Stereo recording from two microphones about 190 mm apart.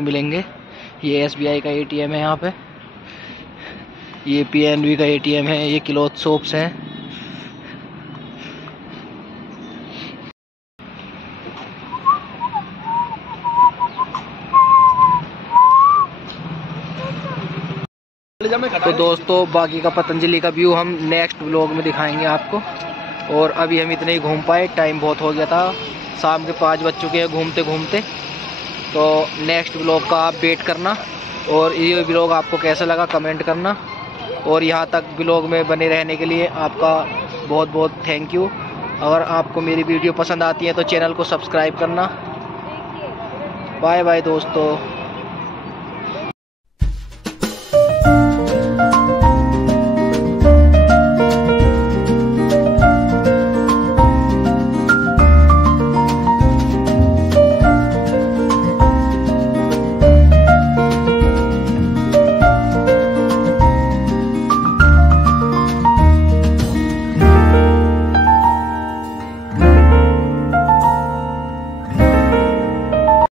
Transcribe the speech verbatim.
मिलेंगे। ये S B I का ए टी एम है यहाँ पे, ये पी एन बी का ए टी एम है, ये क्लॉथ शॉप्स हैं। तो दोस्तों बाकी का पतंजलि का व्यू हम नेक्स्ट व्लॉग में दिखाएंगे आपको। और अभी हम इतने ही घूम पाए, टाइम बहुत हो गया था, शाम के पाँच बज चुके हैं घूमते घूमते। तो नेक्स्ट व्लॉग का आप वेट करना, और ये व्लॉग आपको कैसा लगा कमेंट करना। और यहाँ तक व्लॉग में बने रहने के लिए आपका बहुत बहुत थैंक यू। अगर आपको मेरी वीडियो पसंद आती है तो चैनल को सब्सक्राइब करना। बाय बाय दोस्तों।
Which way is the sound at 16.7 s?
Centre (ahead or behind).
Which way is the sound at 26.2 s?
Centre (ahead or behind).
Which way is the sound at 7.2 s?
15° right (ahead or behind).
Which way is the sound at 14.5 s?
Centre (ahead or behind).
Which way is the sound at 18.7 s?
15° right (ahead or behind).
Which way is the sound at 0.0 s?
Centre (ahead or behind).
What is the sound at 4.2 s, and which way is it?
Speech, centre (ahead or behind).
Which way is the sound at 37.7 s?
5° right (ahead or behind).